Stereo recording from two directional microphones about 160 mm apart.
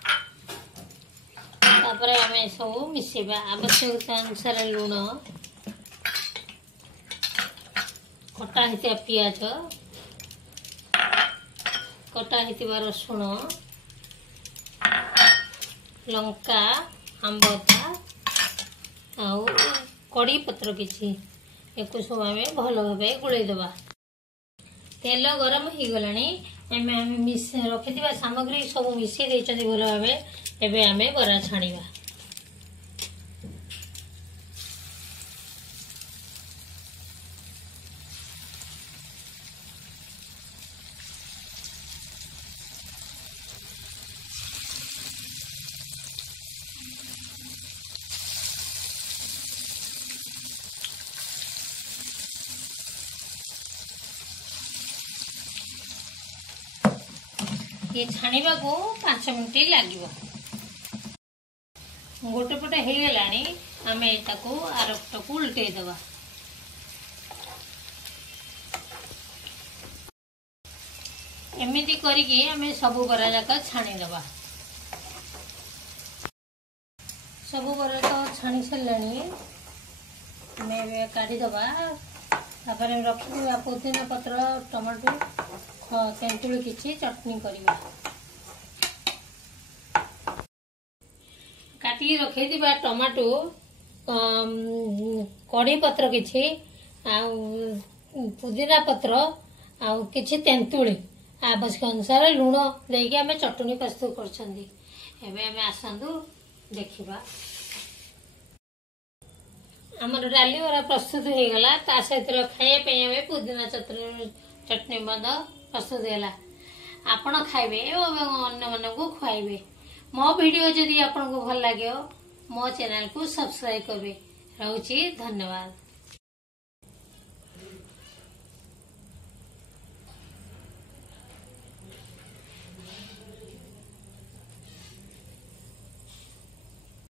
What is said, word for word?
तापर आम सब मिसेबा आवश्यकता अनुसार लुण कटा होता पियाज कटा होता रसुण लंका आंबता आउ कड़ी पत्र किछि एक सब आम भल भाव गोलई दबा। तेल गरम हो गलानी रखि सामग्री सब मिसई देइछथि भल भाव। एबे आमे बरा छाणीबा। ये छाणीबा को पांच मिनट लगे। गोटे पटे हो गलानी आम एटाको आरपट को उल्टे दबा। एमती करके आम सब बरा जाक छाणी दबा। सब बरा तो छाणी सारे आम काढ़ीदबा। तापर रखा पुदीना पत्र टमाटो तेंतुल किछि चटनी करवा। काटी रखे टमाटो कड़ी पत्र किछि पुदीना पत्र आउ किछि तेंतुली आवश्यक अनुसार लुण देके आमे चटनी प्रस्तुत करछंदी। एबे आमे आसंदु देखिबा। हमर डाली बरा प्रस्तुत हो गला। ता सहित खाए पे आमे पुदीना चटनी चटनी बंद प्रस्तुत है। आपण खाइबे और अन्य मन को खुआइबे। मो वीडियो जदि आपन को भल लागे मो चैनल को सब्सक्राइब करबे। रहउची धन्यवाद।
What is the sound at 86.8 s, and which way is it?
Speech, 65° right (ahead or behind).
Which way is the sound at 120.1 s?
5° right (ahead or behind).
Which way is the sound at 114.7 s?
10° right (ahead or behind).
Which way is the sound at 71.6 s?
40° right (ahead or behind).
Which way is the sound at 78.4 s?
70° right (ahead or behind).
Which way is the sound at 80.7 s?
70° right (ahead or behind).